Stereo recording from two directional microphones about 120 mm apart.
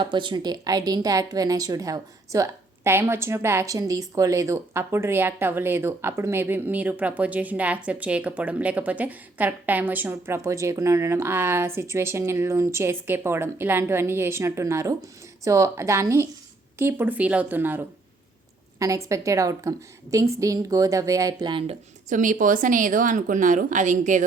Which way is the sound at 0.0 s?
40° right (ahead or behind).